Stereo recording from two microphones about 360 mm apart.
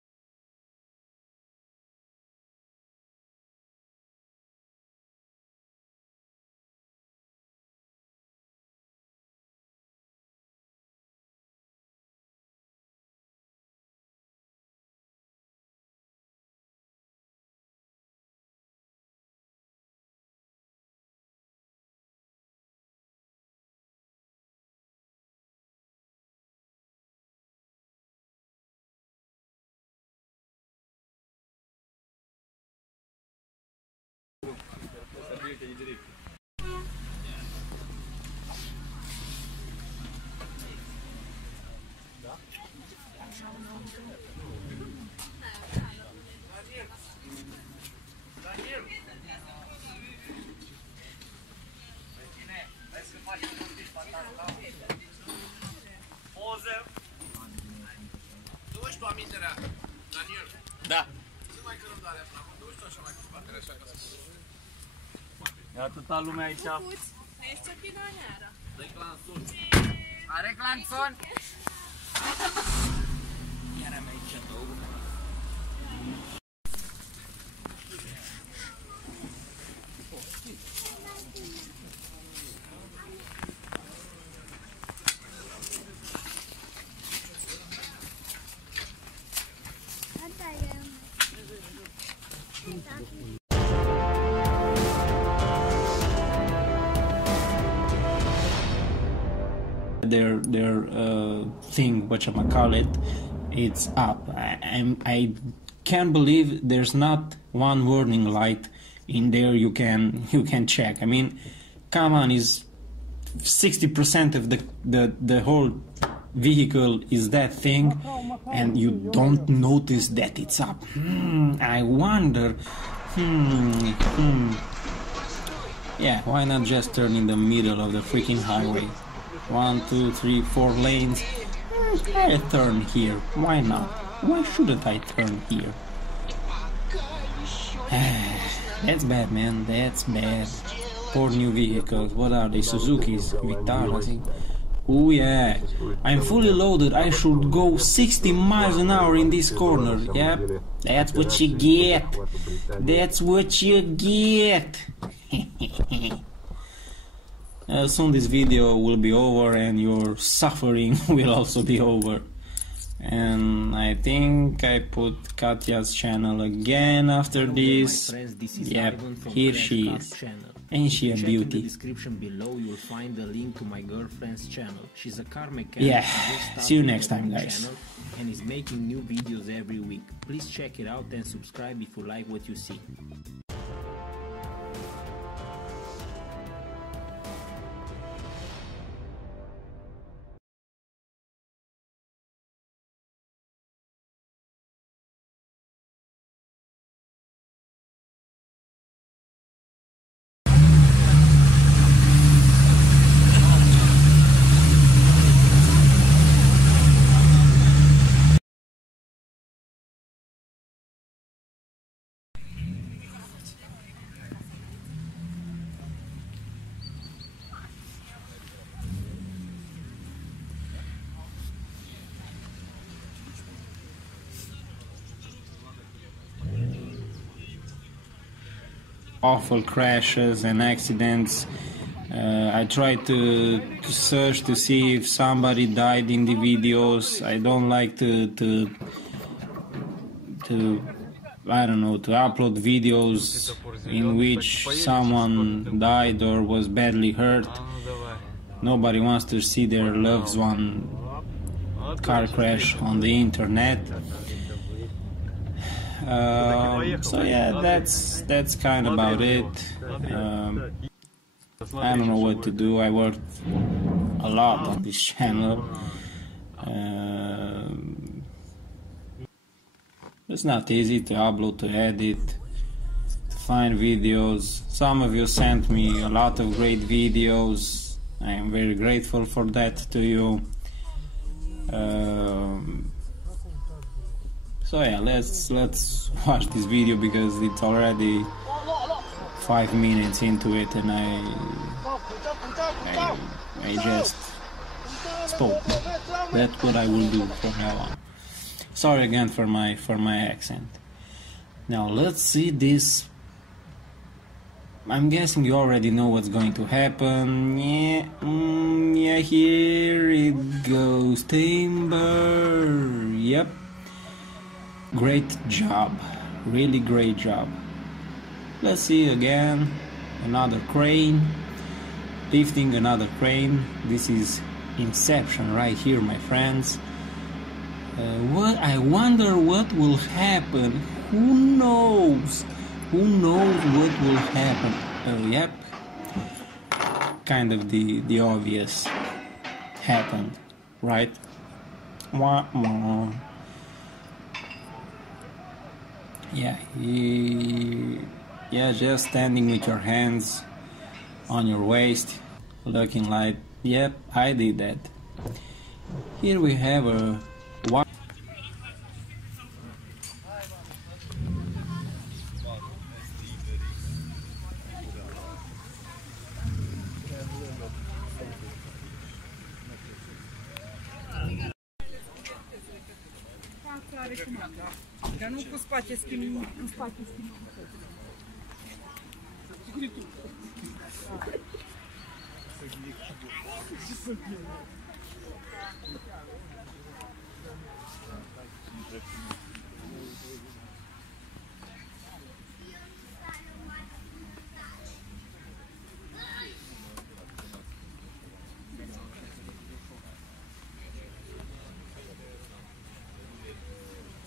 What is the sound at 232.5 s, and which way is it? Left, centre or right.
Speech, centre.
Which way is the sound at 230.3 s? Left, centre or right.
Centre.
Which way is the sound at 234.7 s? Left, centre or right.
Centre.